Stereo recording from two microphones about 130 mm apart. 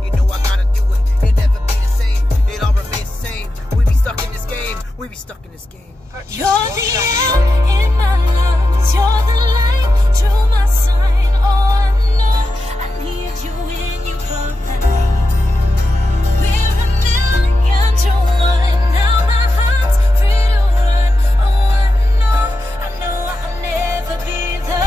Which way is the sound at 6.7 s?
25° right (ahead or behind).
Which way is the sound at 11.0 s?
30° right (ahead or behind).